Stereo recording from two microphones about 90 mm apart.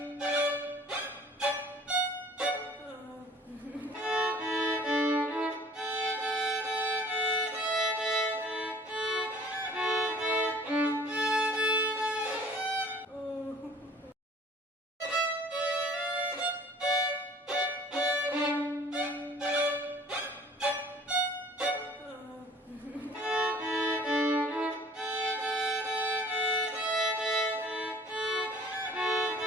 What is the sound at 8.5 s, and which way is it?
Music, 15° right (ahead or behind).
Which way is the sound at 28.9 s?
10° right (ahead or behind).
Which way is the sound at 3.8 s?
15° right (ahead or behind).